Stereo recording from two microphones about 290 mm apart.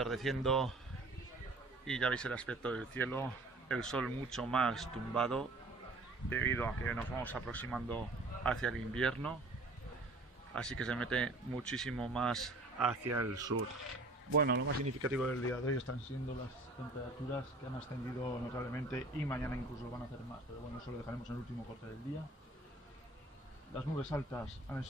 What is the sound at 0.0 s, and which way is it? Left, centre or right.
Speech, centre.